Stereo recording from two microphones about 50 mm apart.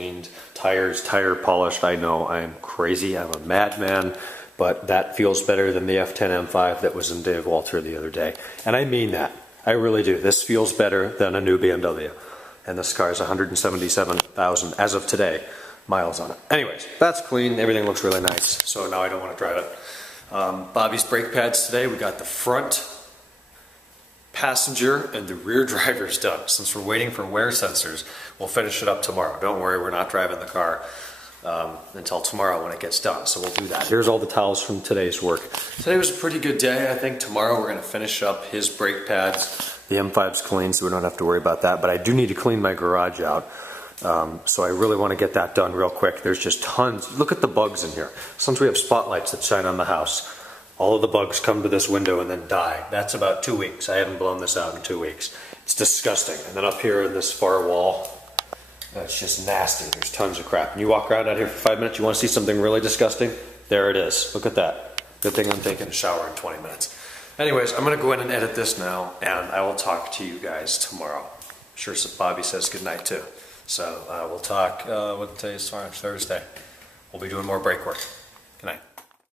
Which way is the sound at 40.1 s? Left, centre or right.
Right.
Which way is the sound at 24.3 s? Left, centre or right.
Centre.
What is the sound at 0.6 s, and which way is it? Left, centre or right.
Speech, centre.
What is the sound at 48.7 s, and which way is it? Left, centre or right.
Speech, centre.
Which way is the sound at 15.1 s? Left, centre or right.
Centre.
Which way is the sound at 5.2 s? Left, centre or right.
Left.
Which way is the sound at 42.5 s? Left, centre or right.
Right.